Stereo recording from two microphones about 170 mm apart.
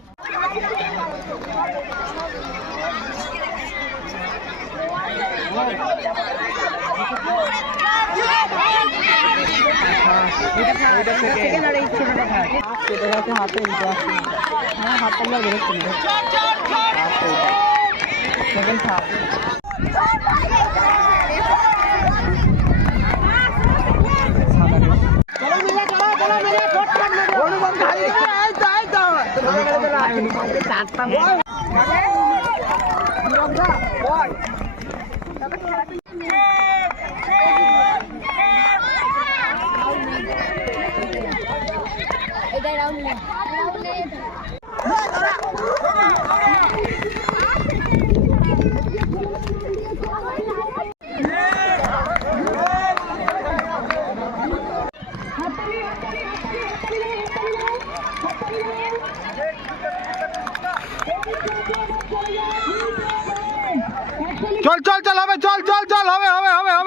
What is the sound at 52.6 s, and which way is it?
Run, 20° right (ahead or behind).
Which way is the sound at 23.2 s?
65° left (ahead or behind).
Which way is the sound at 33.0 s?
70° left (ahead or behind).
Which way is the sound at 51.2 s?
90° right.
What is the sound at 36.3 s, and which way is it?
Run, 90° right.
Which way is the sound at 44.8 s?
20° left (ahead or behind).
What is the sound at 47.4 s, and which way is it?
Run, 70° left (ahead or behind).